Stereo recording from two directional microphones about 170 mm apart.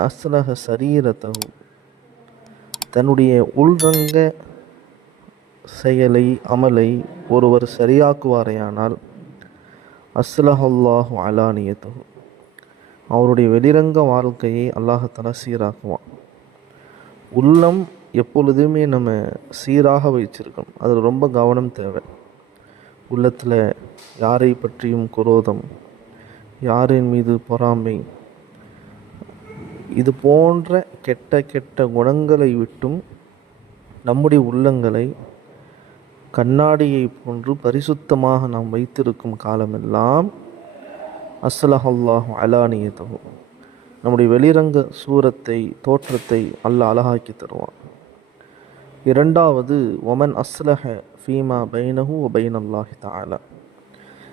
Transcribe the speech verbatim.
அஸ்லஹ சரீரத்தஹு, தன்னுடைய உள்ரங்க செயலை அமலை ஒருவர் சரியாக்குவாரையானால் அஸ்லஹல்லாஹு அலானியத்தஹு, அவருடைய வெளிரங்க வாழ்க்கையை அல்லாஹ்தஆலா சீராக்குவான். உள்ளம் எப்பொழுதுமே நம்ம சீராக வச்சிருக்கணும், அதில் ரொம்ப கவனம் தேவை. உள்ளத்தில் யாரை பற்றியும் குரோதம், யாரின் மீது பொறாமை, இது போன்ற கெட்ட கெட்ட குணங்களை விட்டும் நம்முடைய உள்ளங்களை கண்ணாடியை போன்று பரிசுத்தமாக நாம் வைத்திருக்கும் காலமெல்லாம் அஸ்லஹல்லாஹு அலானியத்தஹு, நம்முடைய வெளிரங்க சூரத்தை தோற்றத்தை அல்லாஹ் அழகாக்கி தருவான். இரண்டாவது, ஒமன் அஸ்லஹ ஃபீமா பைனஹு வ பைனல்லாஹி தஆலா,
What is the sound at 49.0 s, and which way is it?
Speech, 40° right (ahead or behind).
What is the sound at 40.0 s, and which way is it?
A man's voice, 25° right (ahead or behind).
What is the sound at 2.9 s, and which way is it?
Speech, 40° right (ahead or behind).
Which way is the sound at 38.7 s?
40° right (ahead or behind).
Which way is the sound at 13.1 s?
25° right (ahead or behind).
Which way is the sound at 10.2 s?
40° right (ahead or behind).